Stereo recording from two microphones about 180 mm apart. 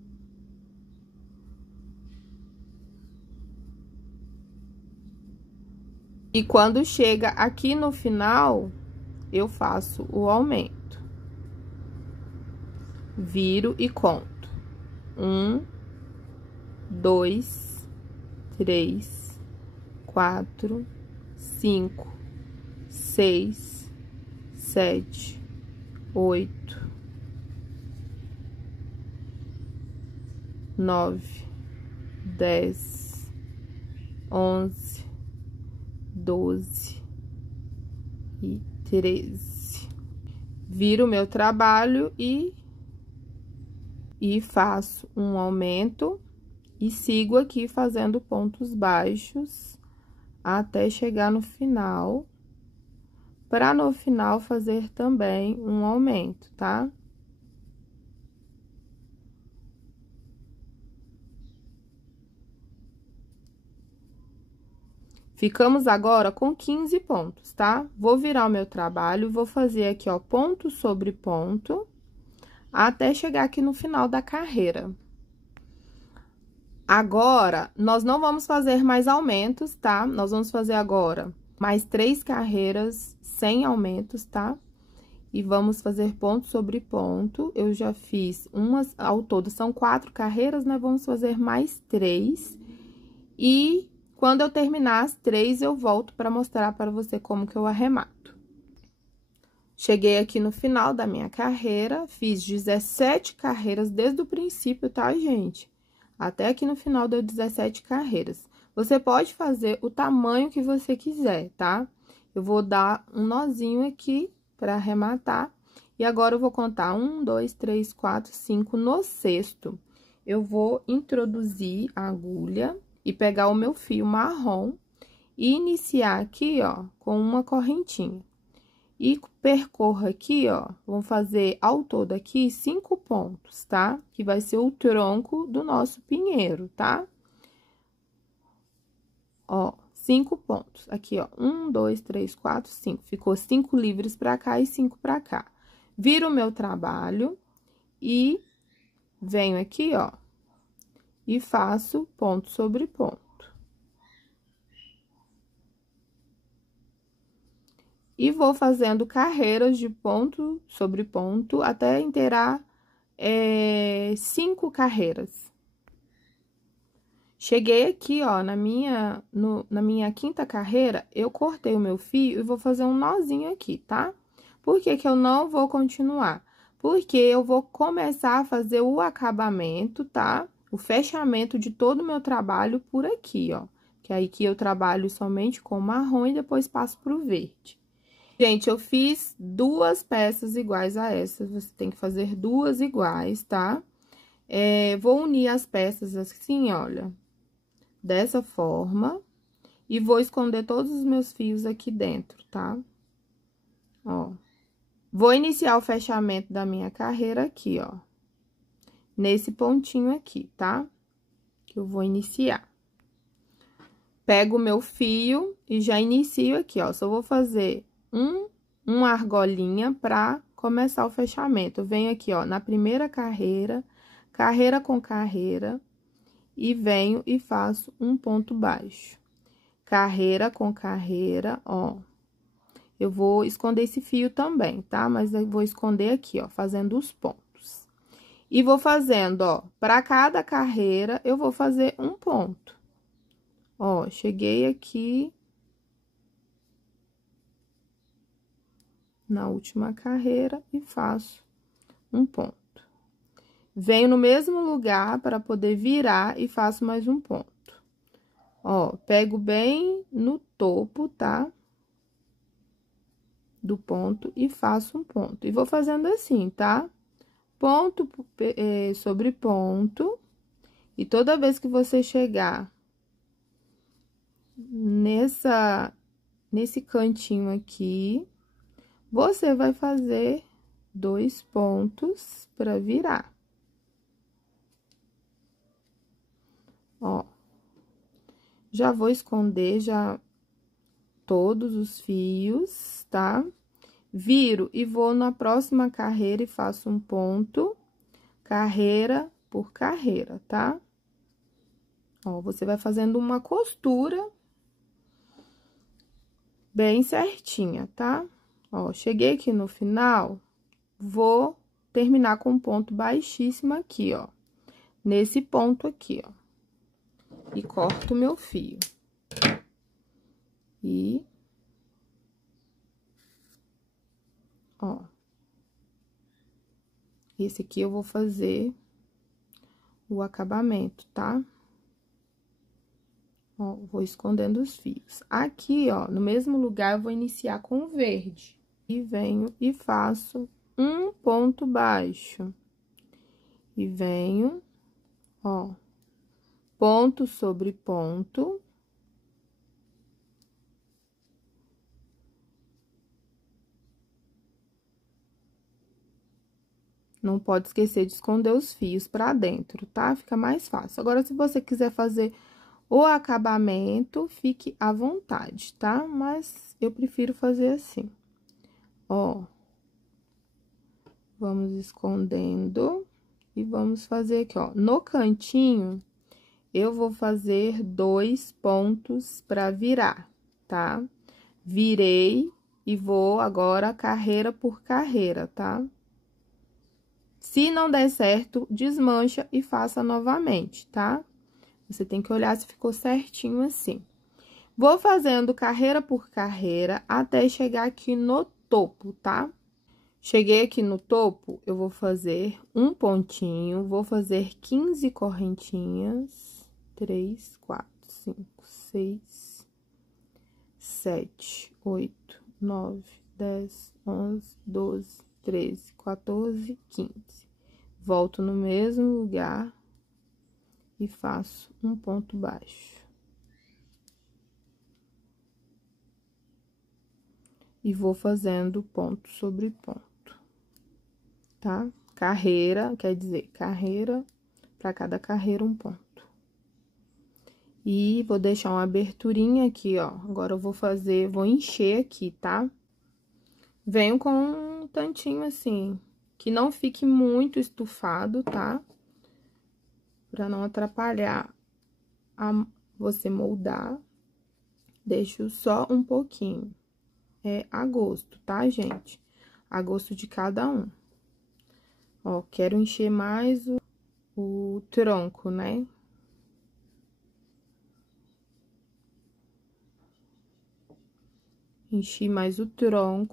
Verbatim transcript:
E quando chega aqui no final, eu faço o aumento. Viro e conto. Um, dois, três, quatro, cinco, seis, sete, oito, nove, dez, onze, doze e treze. Viro o meu trabalho e, e faço um aumento e sigo aqui fazendo pontos baixos até chegar no final, para no final fazer também um aumento, tá? Ficamos agora com quinze pontos, tá? Vou virar o meu trabalho, vou fazer aqui, ó, ponto sobre ponto, até chegar aqui no final da carreira. Agora, nós não vamos fazer mais aumentos, tá? Nós vamos fazer agora mais três carreiras sem aumentos, tá? E vamos fazer ponto sobre ponto. Eu já fiz umas, ao todo são quatro carreiras, né? Vamos fazer mais três. E quando eu terminar as três, eu volto para mostrar para você como que eu arremato. Cheguei aqui no final da minha carreira, fiz dezessete carreiras desde o princípio, tá, gente? Até aqui no final deu dezessete carreiras. Você pode fazer o tamanho que você quiser, tá? Eu vou dar um nozinho aqui para arrematar. E agora eu vou contar um, dois, três, quatro, cinco. No sexto, eu vou introduzir a agulha e pegar o meu fio marrom e iniciar aqui, ó, com uma correntinha. E percorro aqui, ó, vamos fazer ao todo aqui cinco pontos, tá? Que vai ser o tronco do nosso pinheiro, tá? Ó, cinco pontos. Aqui, ó, um, dois, três, quatro, cinco. Ficou cinco livres pra cá e cinco pra cá. Viro o meu trabalho e venho aqui, ó, e faço ponto sobre ponto. E vou fazendo carreiras de ponto sobre ponto até inteirar é, cinco carreiras. Cheguei aqui, ó, na minha, no, na minha quinta carreira, eu cortei o meu fio e vou fazer um nozinho aqui, tá? Por que que eu não vou continuar? Porque eu vou começar a fazer o acabamento, tá? O fechamento de todo o meu trabalho por aqui, ó. Que aí que eu trabalho somente com marrom e depois passo pro verde. Gente, eu fiz duas peças iguais a essas, você tem que fazer duas iguais, tá? É, vou unir as peças assim, olha, dessa forma, e vou esconder todos os meus fios aqui dentro, tá? Ó, vou iniciar o fechamento da minha carreira aqui, ó, nesse pontinho aqui, tá? Que eu vou iniciar. Pego o meu fio e já inicio aqui, ó, só vou fazer um, uma argolinha pra começar o fechamento. Eu venho aqui, ó, na primeira carreira, carreira com carreira, e venho e faço um ponto baixo. Carreira com carreira, ó. Eu vou esconder esse fio também, tá? Mas eu vou esconder aqui, ó, fazendo os pontos. E vou fazendo, ó, pra cada carreira, eu vou fazer um ponto. Ó, cheguei aqui, Na última carreira e faço um ponto. Venho no mesmo lugar para poder virar e faço mais um ponto. Ó, pego bem no topo, tá? Do ponto e faço um ponto. E vou fazendo assim, tá? Ponto é, sobre ponto. E toda vez que você chegar nessa, nesse cantinho aqui, você vai fazer dois pontos para virar. Ó, já vou esconder já todos os fios, tá? Viro e vou na próxima carreira e faço um ponto, carreira por carreira, tá? Ó, você vai fazendo uma costura bem certinha, tá? Ó, cheguei aqui no final, vou terminar com um ponto baixíssimo aqui, ó. Nesse ponto aqui, ó. E corto o meu fio. E... ó. Esse aqui eu vou fazer o acabamento, tá? Ó, vou escondendo os fios. Aqui, ó, no mesmo lugar, eu vou iniciar com o verde. E venho e faço um ponto baixo. E venho, ó, ponto sobre ponto. Não pode esquecer de esconder os fios pra dentro, tá? Fica mais fácil. Agora, se você quiser fazer o acabamento, fique à vontade, tá? Mas eu prefiro fazer assim. Ó. Vamos escondendo e vamos fazer aqui, ó. No cantinho, eu vou fazer dois pontos pra virar, tá? Virei e vou agora carreira por carreira, tá? Se não der certo, desmancha e faça novamente, tá? Você tem que olhar se ficou certinho assim. Vou fazendo carreira por carreira até chegar aqui no topo, tá? Cheguei aqui no topo, eu vou fazer um pontinho, vou fazer quinze correntinhas. três, quatro, cinco, seis, sete, oito, nove, dez, onze, doze, treze, quatorze, quinze. Volto no mesmo lugar e faço um ponto baixo. E vou fazendo ponto sobre ponto, tá? Carreira, quer dizer, carreira, para cada carreira um ponto. E vou deixar uma aberturinha aqui, ó. Agora eu vou fazer, vou encher aqui, tá? Venho com um tantinho assim, que não fique muito estufado, tá? Pra não atrapalhar a você moldar. Deixo só um pouquinho. É a gosto, tá, gente? A gosto de cada um. Ó, quero encher mais o, o tronco, né? Enchi mais o tronco.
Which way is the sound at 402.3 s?
15° left (ahead or behind).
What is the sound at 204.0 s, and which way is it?
Speech, 15° left (ahead or behind).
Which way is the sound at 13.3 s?
15° left (ahead or behind).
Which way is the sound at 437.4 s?
15° left (ahead or behind).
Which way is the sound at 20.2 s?
15° left (ahead or behind).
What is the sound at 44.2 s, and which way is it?
A woman's voice, 15° left (ahead or behind).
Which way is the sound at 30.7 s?
15° left (ahead or behind).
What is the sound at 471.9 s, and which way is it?
Speech, 15° left (ahead or behind).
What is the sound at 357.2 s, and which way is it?
Speech, 25° left (ahead or behind).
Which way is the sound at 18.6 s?
10° left (ahead or behind).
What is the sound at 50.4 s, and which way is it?
Speech, 15° left (ahead or behind).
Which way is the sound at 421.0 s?
20° left (ahead or behind).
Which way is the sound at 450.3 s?
10° left (ahead or behind).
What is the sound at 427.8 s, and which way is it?
Speech, 20° left (ahead or behind).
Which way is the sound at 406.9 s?
15° left (ahead or behind).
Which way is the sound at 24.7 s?
15° left (ahead or behind).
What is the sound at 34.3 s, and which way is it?
A woman's voice, 20° left (ahead or behind).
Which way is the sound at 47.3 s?
15° left (ahead or behind).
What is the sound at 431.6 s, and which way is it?
Speech, 20° left (ahead or behind).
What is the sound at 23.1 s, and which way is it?
A woman's voice, 15° left (ahead or behind).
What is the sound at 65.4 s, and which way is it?
Speech, 15° left (ahead or behind).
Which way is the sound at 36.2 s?
15° left (ahead or behind).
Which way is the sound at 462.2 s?
15° left (ahead or behind).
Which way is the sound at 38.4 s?
15° left (ahead or behind).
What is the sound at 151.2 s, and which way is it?
Speech, 15° left (ahead or behind).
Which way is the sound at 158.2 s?
20° left (ahead or behind).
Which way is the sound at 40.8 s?
15° left (ahead or behind).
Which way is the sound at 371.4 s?
25° left (ahead or behind).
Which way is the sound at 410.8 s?
20° left (ahead or behind).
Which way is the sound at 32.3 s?
10° left (ahead or behind).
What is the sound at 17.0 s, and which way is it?
A woman's voice, 15° left (ahead or behind).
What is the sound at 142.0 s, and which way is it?
Speech, 15° left (ahead or behind).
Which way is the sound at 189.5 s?
15° left (ahead or behind).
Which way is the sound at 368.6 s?
20° left (ahead or behind).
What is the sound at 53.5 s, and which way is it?
Speech, 15° left (ahead or behind).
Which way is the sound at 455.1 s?
15° left (ahead or behind).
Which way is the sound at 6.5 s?
15° left (ahead or behind).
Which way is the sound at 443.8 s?
10° left (ahead or behind).